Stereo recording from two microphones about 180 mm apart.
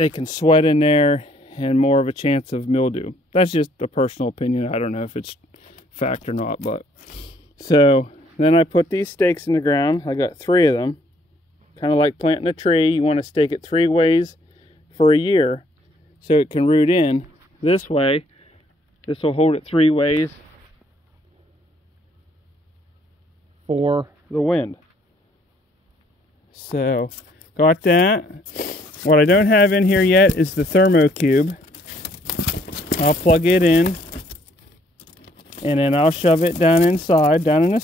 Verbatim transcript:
they can sweat in there and more of a chance of mildew. That's just a personal opinion. I don't know if it's fact or not, but so then I put these stakes in the ground. I got three of them. Kind of like planting a tree. You want to stake it three ways for a year so it can root in. This way, this will hold it three ways for the wind. So got that. What I don't have in here yet is the thermocube. I'll plug it in and then I'll shove it down inside, down in the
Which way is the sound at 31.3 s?
50° left (ahead or behind).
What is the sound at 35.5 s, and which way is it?
Speech, 30° left (ahead or behind).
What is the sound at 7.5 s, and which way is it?
Speech, 25° left (ahead or behind).